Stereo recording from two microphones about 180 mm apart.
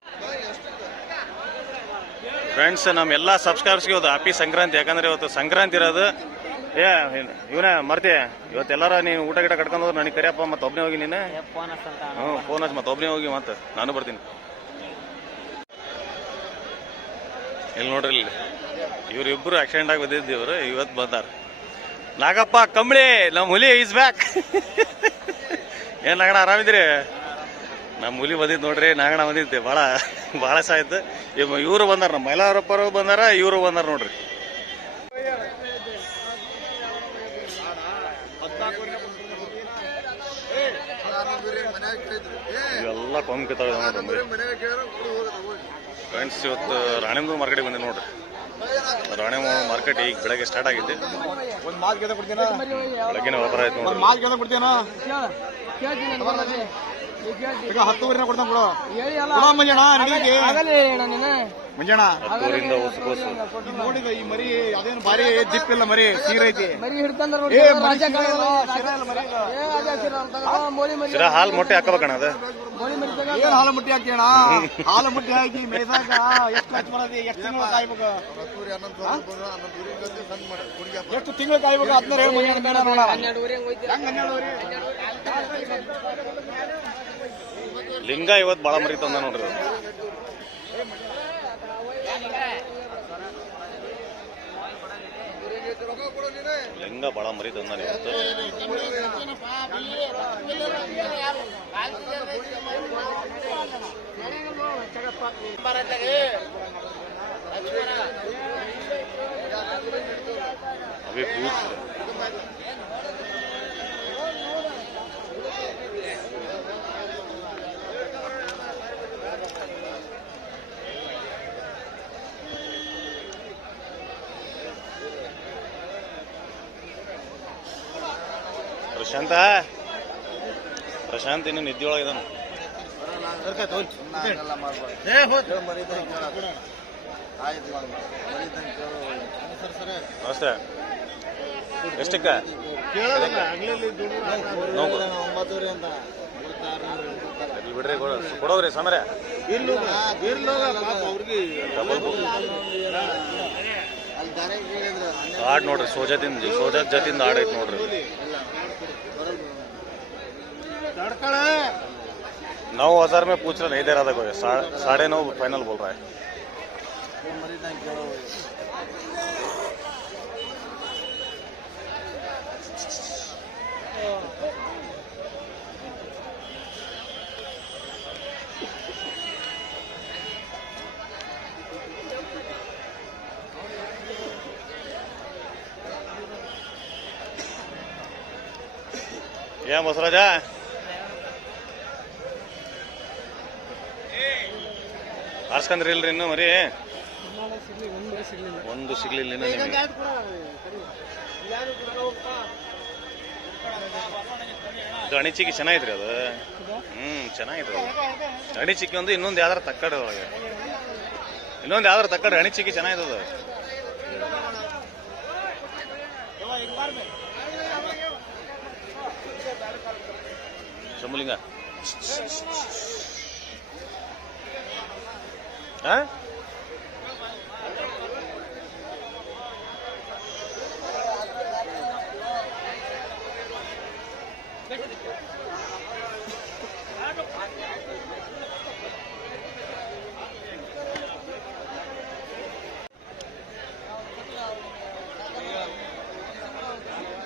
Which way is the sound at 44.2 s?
60° left (ahead or behind).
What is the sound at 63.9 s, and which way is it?
A man's voice, 45° left (ahead or behind).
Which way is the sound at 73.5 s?
50° left (ahead or behind).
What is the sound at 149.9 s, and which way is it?
A man's voice, 35° right (ahead or behind).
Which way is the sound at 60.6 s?
25° right (ahead or behind).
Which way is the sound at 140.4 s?
5° right (ahead or behind).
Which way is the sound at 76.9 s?
45° left (ahead or behind).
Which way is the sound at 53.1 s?
5° left (ahead or behind).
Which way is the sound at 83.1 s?
60° right (ahead or behind).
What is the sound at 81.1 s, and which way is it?
Speech, 35° left (ahead or behind).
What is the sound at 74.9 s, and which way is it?
A man's voice, 45° left (ahead or behind).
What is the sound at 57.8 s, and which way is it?
A man's voice, 40° left (ahead or behind).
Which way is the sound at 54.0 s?
30° left (ahead or behind).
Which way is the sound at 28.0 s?
Centre (ahead or behind).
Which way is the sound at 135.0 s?
60° left (ahead or behind).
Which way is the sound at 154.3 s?
45° right (ahead or behind).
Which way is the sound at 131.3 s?
5° right (ahead or behind).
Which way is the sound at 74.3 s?
20° left (ahead or behind).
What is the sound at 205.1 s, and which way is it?
A man's voice, centre (ahead or behind).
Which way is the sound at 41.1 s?
65° left (ahead or behind).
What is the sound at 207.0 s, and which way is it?
A man's voice, centre (ahead or behind).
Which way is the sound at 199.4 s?
60° right (ahead or behind).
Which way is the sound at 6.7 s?
10° right (ahead or behind).